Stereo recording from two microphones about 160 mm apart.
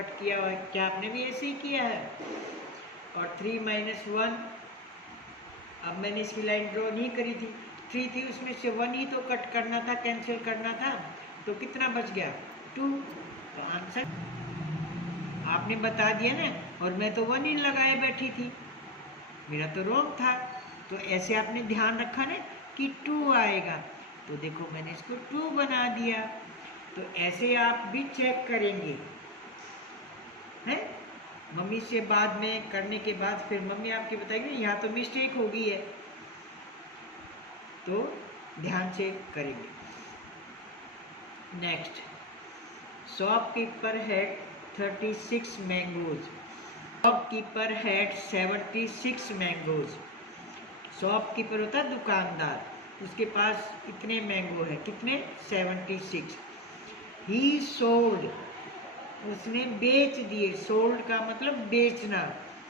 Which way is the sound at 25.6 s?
90° left.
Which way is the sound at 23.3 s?
90° left.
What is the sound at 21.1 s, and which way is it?
A woman's voice, 90° left.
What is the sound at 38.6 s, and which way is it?
A woman's voice, 90° left.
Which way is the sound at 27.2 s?
90° left.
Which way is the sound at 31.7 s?
90° left.